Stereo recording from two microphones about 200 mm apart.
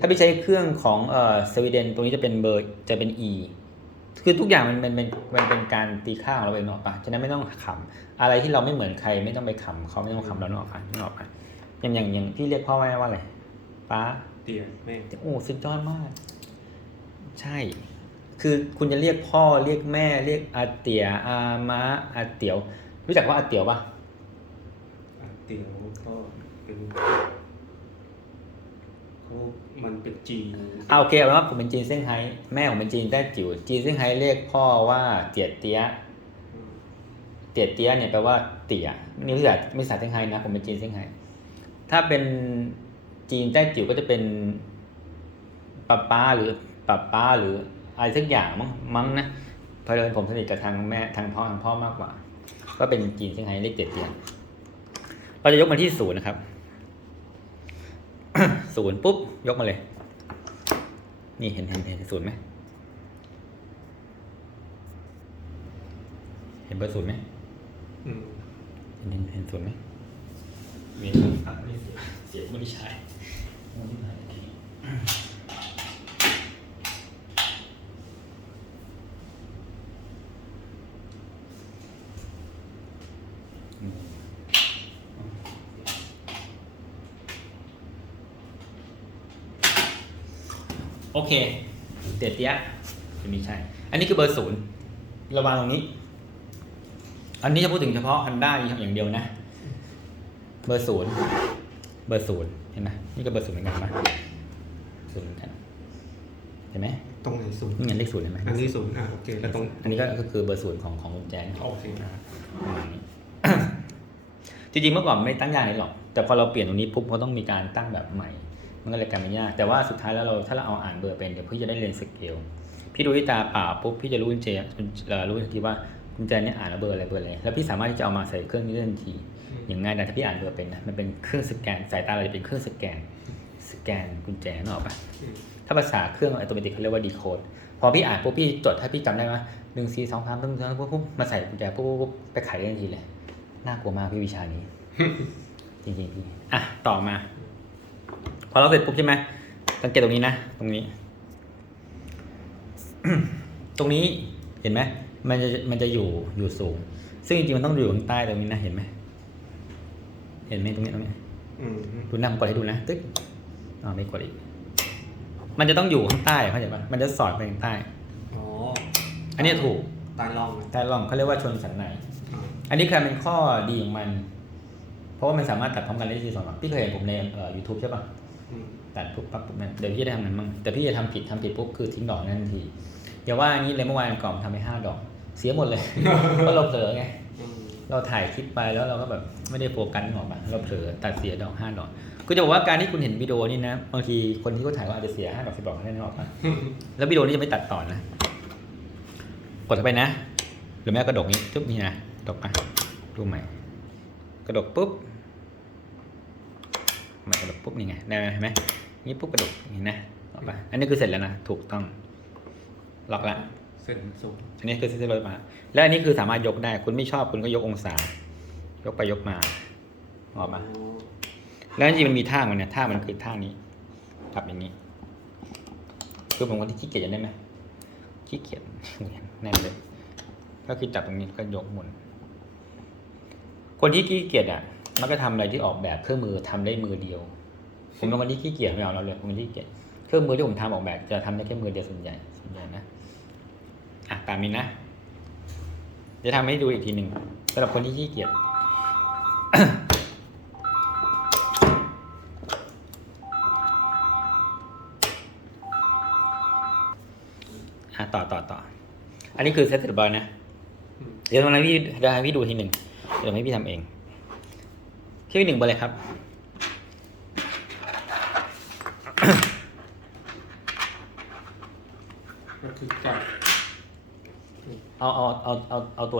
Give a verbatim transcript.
ถ้าไปใช้เครื่องของเอ่อสวีเดนตรงนี้จะเป็นเบอร์จะเป็น E คือทุกอย่างมันมันเป็นมันเป็นการตีค่าของเราเองเนาะป่ะฉะนั้นไม่ต้องขำอะไรที่เราไม่เหมือนใครไม่ต้องไปขำเขาไม่ต้องขำเราเนาะค่ะเนาะป่ะอย่างอย่างอย่างพี่เรียกพ่อแม่ว่าอะไรป้าเตี๋ยแม่โอ้สุดยอดมากใช่คือคุณจะเรียกพ่อเรียกแม่เรียกอาเตี๋ยอาม้าอาเตี๋ยวรู้จักว่าอาเตี๋ยวป่ะอาเตี๋ยวก็เป็นเขามันเป็นจีนอ่าโอเคเอาเป็นว่าผมเป็นจีนเซี่ยงไฮ้แม่ผมเป็นจีนแต้จิ๋วจีนเซี่ยงไฮ้เรียกพ่อว่าเตี๋ยเตี้ยเตี๋ยเตี้ยเนี่ยแปลว่าเตี๋ยนี่ภาษาภาษาเซี่ยงไฮ้นะผมเป็นจีนเซี่ยงไฮ้ถ้าเป็นจีนแต้จิ๋วก็จะเป็นป้าป้าหรือป้าป้าหรืออะไรสักอย่างมั้งมั้งนะเพราะเดินผมสนิทกับทางแม่ทางพ่อทางพ่อมากกว่าก็เป็นจีนเซี่ยงไฮ้เรียกเตี๋ยเตี้ยเราจะยกมาที่ศูนย์นะครับ ศูนย์ปุ๊บยกมาเลยนี่เห็นเห็นเห็นศูนย์ไหมเห็นเบอร์ศูนย์ไหมอืมเห็นเห็นศูนย์ไหมมีอ่ะนี่เสียงไม่ได้ใช้โอเคเตี๋ยเตี้ยจะมีใช่อันนี้คือเบอร์ศูนย์ระวางตรงนี้อันนี้จะพูดถึงเฉพาะ Honda อย่างเดียวนะเบอร์ศูนย์เบอร์ศูนย์เห็นไหมนี่ก็เบอร์ศูนย์เหมือนกันไหมศูนย์กันเห็นไหมตรงไหนศูนย์นี่ไงเลขศูนย์เห็นไหมอันนี้ศูนย์อ่ะโอเคแล้วตรงอันนี้ก็คือเบอร์ศูนย์ของของกุญแจโอเคประมาณนี้ จริงๆเมื่อก่อนไม่ตั้งยากนี้หรอกแต่พอเราเปลี่ยนตรงนี้ปุ๊บเขาต้องมีการตั้งแบบใหม่มันก็เลยกลายเป็นยากแต่ว่าสุดท้ายแล้วเราถ้าเราเอาอ่านเบอร์เป็นเดี๋ยวพี่จะได้เรียนสเกลพี่ดูที่ตาเปล่าปุ๊บพี่จะรู้กุญแจรู้ทันทีว่ากุญแจเนี่ยอ่านแล้วเบอร์อะไรเบอร์อะไรแล้วพี่สามารถที่จะเอามาใส่เครื่องนี้ได้ทันทีอย่างง่ายแต่ถ้าพี่อ่านเบอร์เป็นนะมันเป็นเครื่องสแกนสายตาเราจะเป็นเครื่องสแกนสแกนกุญแจนึกออกปะถ้าภาษาเครื่องอัตโนมัติเขาเรียกว่าดีโคดพอพี่อ่านปุ๊บพี่จดถ้าพี่จำได้ว่าหนึ่งสี่สองสามปุ๊บปุ๊บปุ๊บมาใส่กุญแจปุ๊บปุ๊บไปไขได้ทันทีเลยน่ากลัวมากพี่วิชานี้จริงๆพี่อ่ะต่อมาพอเราเสร็จปุ๊บใช่ไหมสังเกตตรงนี้นะตรงนี้ ตรงนี้เห็นไหมมันจะมันจะอยู่อยู่สูงซึ่งจริงๆมันต้องอยู่ข้างใต้ตรงนี้นะเห็นไหมเห็นไหมตรงนี้ตรงนี้ดูหน้าผมกดให้ดูนะตึ๊กอ๋อไม่กดอีกมันจะต้องอยู่ข้างใต้เข้าใจป่ะมันจะสอดไปข้างใต้อ๋ออันนี้ถูกใต้ร่องใต้ร่องเขาเรียกว่าชนสันในอันนี้คือเป็นข้อดีของมันเพราะว่ามันสามารถตัดพร้อมกันได้ที่สองพี่เคยเห็นผมในเอ่อ YouTube ใช่ป่ะตัดปุ๊บปั๊บปุ๊บเดี๋ยวพี่จะทำนั้นมั่งแต่พี่จะทำผิดทำผิดปุ๊บคือทิ้งดอกนั่นทันทีอย่าว่านี้เลยเมื่อวานก่อนทำไปห้าดอกเสียหมดเลย เพราะเราเผลอไงเราถ่ายคลิปไปแล้วเราก็แบบไม่ได้โฟกัสหรอกเราเผลอตัดเสียดอกห้าดอกก็จะบอกว่าการที่คุณเห็นวิดีโอนี่นะบางทีคนที่เขาถ่ายว่าอาจจะเสียห้าดอกสิบดอกได้หรอกป่ะแล้ววิดีโอนี้จะไม่ตัดต่อนะกดเข้าไปนะหรือแม้กระดกนี้จุ๊บนี่นะดกไปดูใหม่กระดกปุ๊บมากระดกปุ๊บนี่ไงได้ไหมเห็นไหมนี่ปุ๊บกระดกนี่นะออกไปอันนี้คือเสร็จแล้วนะถูกต้องล็อกละเส้นสูงอันนี้คือเส้นลอยมาแล้วอันนี้คือสามารถยกได้คุณไม่ชอบคุณก็ยกองศายกไปยกมาออกมาแล้วจริงมันมีท่ามันเนี่ยท่ามันคือท่านี้ปรับอย่างนี้คือผมคนที่ขี้เกียจได้ไหมขี้เกียจแน่นเลยก็คือจับตรงนี้ก็ยกหมุนคนที่ขี้เกียจอ่ะมันก็ทำอะไรที่ออกแบบเครื่องมือทำได้มือเดียวผมเป็นคนที่ขี้เกียจไม่เอาเราเลยผมเป็นที่ขี้เกียจเครื่องมือที่ผมทำออกแบบจะทำได้แค่มือเดียวส่วนใหญ่ส่วนใหญ่นะอ่ะตามนี้นะจะทำให้ดูอีกทีหนึ่งสำหรับคนที่ขี้เกียจ อ่ะต่อต่อต่ออันนี้คือเซตเสร็จบอยนะเดี๋ยวตรงนั้นพี่เดี๋ยวให้พี่ดูทีหนึ่งเดี๋ยวให้พี่ทำเองที่หนึ่งไปเลยครับ ก็คือการเอาเอาเอาเอาเอาตัว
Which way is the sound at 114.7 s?
5° left (ahead or behind).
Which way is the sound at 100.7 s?
15° left (ahead or behind).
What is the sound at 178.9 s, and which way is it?
Speech, 10° left (ahead or behind).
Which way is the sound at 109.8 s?
15° left (ahead or behind).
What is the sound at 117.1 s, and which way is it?
Speech, 25° left (ahead or behind).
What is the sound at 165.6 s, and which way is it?
Speech, 5° left (ahead or behind).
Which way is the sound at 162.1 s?
15° left (ahead or behind).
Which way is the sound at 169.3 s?
5° left (ahead or behind).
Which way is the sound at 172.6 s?
10° left (ahead or behind).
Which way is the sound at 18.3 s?
15° left (ahead or behind).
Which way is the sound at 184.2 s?
10° left (ahead or behind).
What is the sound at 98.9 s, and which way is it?
Speech, 5° left (ahead or behind).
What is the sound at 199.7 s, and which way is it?
Speech, 5° left (ahead or behind).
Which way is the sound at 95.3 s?
15° left (ahead or behind).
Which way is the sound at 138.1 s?
20° left (ahead or behind).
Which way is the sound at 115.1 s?
10° left (ahead or behind).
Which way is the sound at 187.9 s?
15° left (ahead or behind).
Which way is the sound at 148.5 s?
10° left (ahead or behind).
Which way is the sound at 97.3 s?
5° left (ahead or behind).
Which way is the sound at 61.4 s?
15° left (ahead or behind).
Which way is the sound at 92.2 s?
15° right (ahead or behind).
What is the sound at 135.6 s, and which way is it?
Speech, 15° left (ahead or behind).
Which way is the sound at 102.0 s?
10° left (ahead or behind).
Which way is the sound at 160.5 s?
10° left (ahead or behind).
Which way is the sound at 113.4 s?
Centre (ahead or behind).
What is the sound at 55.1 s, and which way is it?
Speech, 10° left (ahead or behind).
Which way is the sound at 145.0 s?
55° left (ahead or behind).